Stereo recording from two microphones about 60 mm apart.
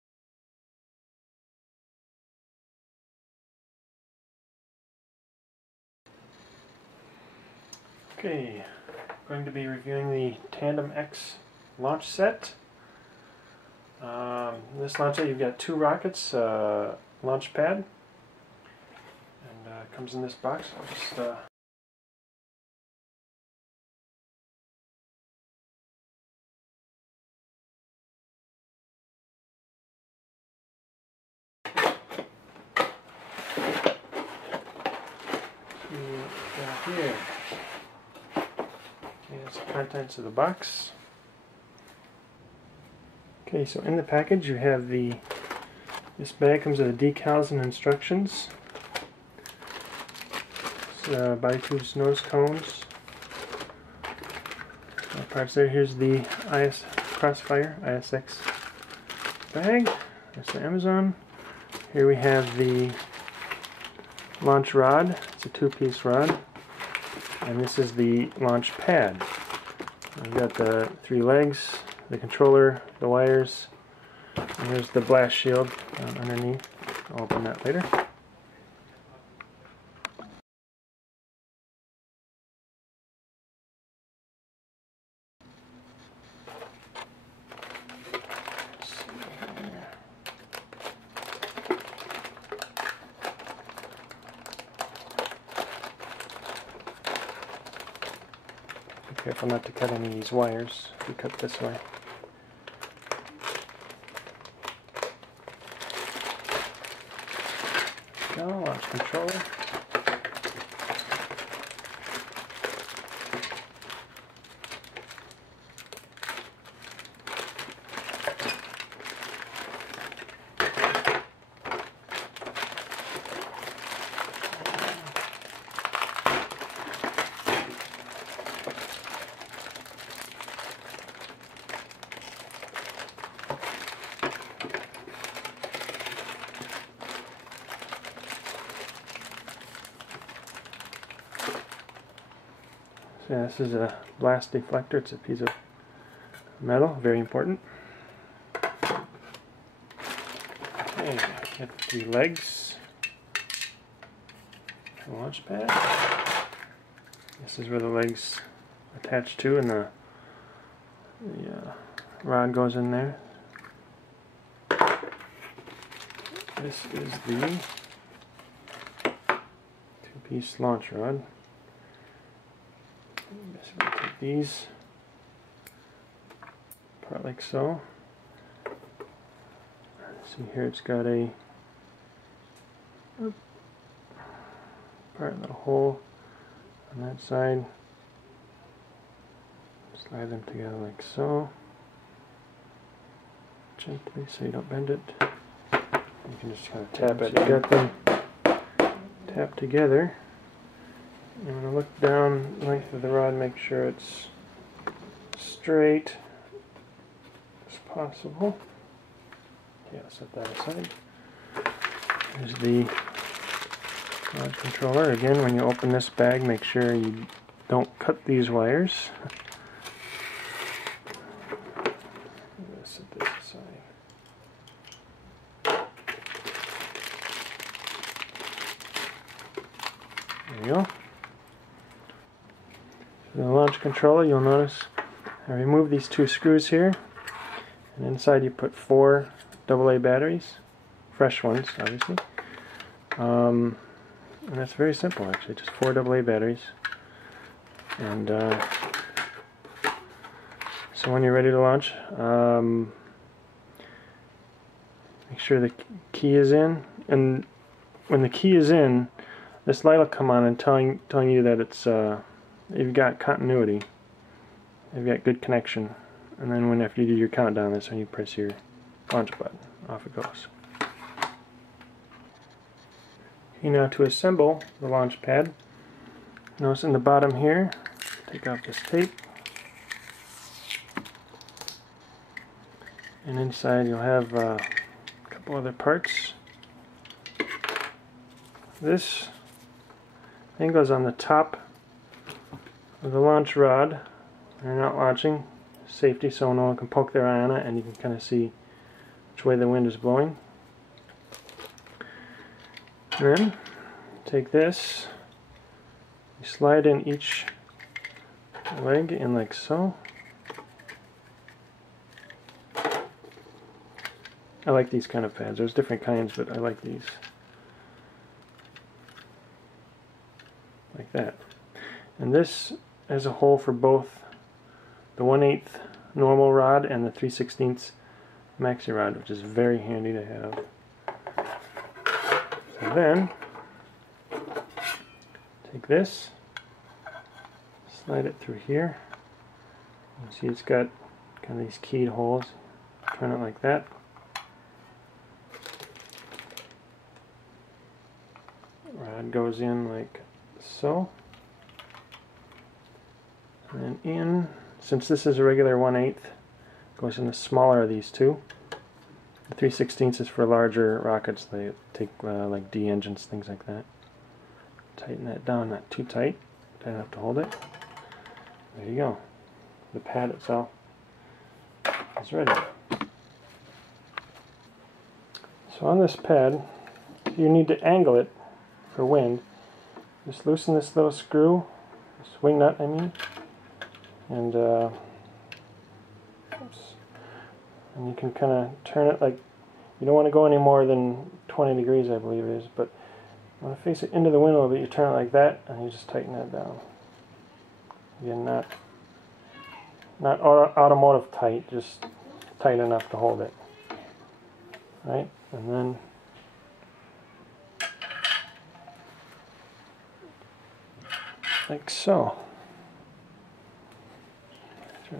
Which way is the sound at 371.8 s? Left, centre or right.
Right.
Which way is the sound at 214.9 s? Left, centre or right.
Left.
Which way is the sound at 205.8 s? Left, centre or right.
Left.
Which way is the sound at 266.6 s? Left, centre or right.
Left.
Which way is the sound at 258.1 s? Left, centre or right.
Left.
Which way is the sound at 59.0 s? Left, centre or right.
Left.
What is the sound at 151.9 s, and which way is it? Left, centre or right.
Mechanisms, right.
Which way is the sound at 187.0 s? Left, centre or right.
Left.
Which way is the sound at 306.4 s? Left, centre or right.
Left.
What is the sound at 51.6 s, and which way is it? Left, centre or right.
Speech, left.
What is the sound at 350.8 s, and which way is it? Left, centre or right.
Speech, centre.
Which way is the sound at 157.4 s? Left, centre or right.
Left.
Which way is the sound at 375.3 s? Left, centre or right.
Right.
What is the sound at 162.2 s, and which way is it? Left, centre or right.
Speech, left.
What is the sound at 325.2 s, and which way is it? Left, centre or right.
Speech, left.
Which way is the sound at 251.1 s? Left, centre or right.
Left.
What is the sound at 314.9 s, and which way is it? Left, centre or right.
Speech, left.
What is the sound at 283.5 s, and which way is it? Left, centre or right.
Speech, left.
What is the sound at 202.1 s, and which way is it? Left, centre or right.
Speech, left.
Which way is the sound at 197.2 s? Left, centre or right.
Left.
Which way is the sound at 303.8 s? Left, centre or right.
Left.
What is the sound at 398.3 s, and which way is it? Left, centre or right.
Speech, right.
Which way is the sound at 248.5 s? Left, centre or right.
Right.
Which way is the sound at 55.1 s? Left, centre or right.
Left.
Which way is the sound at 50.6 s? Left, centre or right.
Left.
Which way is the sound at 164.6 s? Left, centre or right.
Left.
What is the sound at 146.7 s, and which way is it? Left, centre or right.
Speech, left.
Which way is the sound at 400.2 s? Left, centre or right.
Right.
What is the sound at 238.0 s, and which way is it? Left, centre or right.
Speech, left.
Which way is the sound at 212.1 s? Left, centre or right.
Right.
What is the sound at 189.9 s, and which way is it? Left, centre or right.
Speech, left.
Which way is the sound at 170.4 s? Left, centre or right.
Left.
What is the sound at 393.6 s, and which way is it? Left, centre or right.
Speech, right.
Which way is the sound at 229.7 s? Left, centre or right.
Centre.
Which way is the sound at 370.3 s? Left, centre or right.
Centre.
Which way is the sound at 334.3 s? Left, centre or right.
Left.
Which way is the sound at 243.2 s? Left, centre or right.
Left.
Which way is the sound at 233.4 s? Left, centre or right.
Left.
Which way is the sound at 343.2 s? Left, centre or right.
Left.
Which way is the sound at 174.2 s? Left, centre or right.
Left.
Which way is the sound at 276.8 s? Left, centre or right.
Left.